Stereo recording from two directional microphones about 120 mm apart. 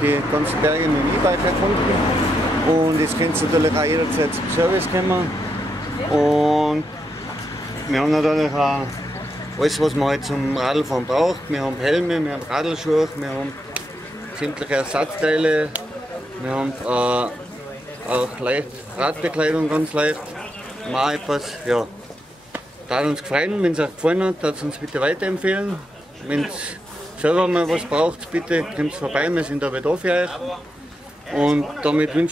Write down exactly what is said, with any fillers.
Die ganzen Berge noch nie weiter erkunden und jetzt könnt ihr natürlich auch jederzeit zum Service kommen und wir haben natürlich auch alles, was man halt zum Radlfahren braucht. Wir haben Helme, wir haben Radlschuhe, wir haben sämtliche Ersatzteile, wir haben äh, auch leicht Radbekleidung, ganz leicht, mal etwas, ja. Da hat uns gefallen, wenn es euch gefallen hat, darf uns bitte weiterempfehlen. Wenn ihr selber mal was braucht, bitte kommt vorbei, wir sind aber da für euch. Und damit wünsche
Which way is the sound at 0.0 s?
15° right (ahead or behind).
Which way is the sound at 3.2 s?
25° right (ahead or behind).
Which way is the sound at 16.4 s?
10° right (ahead or behind).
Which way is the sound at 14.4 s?
5° right (ahead or behind).